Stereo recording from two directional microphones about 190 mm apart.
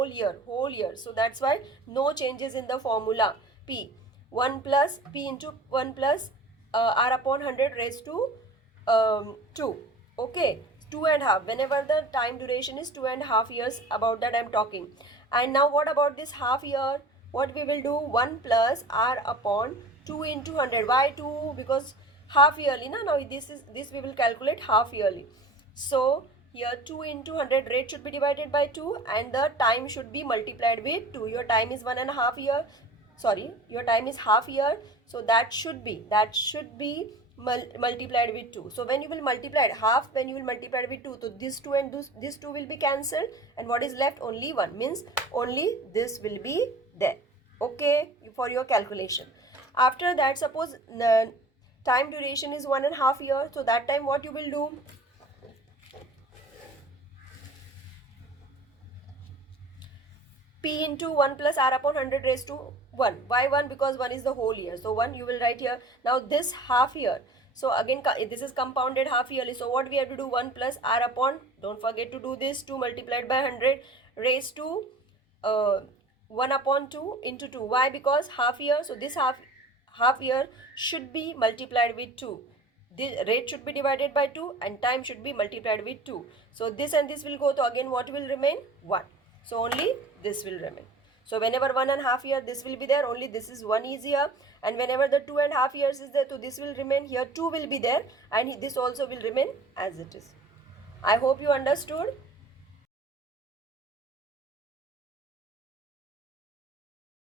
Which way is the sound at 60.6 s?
20° left (ahead or behind).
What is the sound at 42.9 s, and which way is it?
A woman's voice, 20° left (ahead or behind).